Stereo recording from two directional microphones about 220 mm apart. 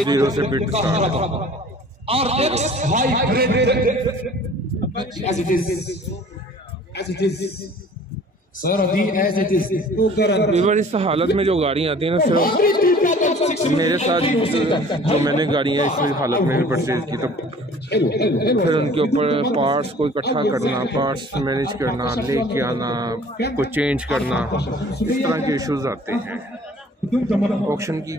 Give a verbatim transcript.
Zero से bit start और x hybrid as it is as it is sir अभी as it is तो कर इस हालत में जो गाड़ियाँ आती हैं ना सिर्फ मेरे साथ जो मैंने गाड़ियाँ इस हालत में परचेज की तो फिर उनके ऊपर पार्ट्स को इकट्ठा करना, पार्ट्स मैनेज करना, लेके आना, को चेंज करना, इस तरह के इश्यूज आते हैं। ऑक्शन की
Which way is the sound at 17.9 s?
45° left (ahead or behind).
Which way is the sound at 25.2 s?
15° right (ahead or behind).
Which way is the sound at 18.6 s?
25° right (ahead or behind).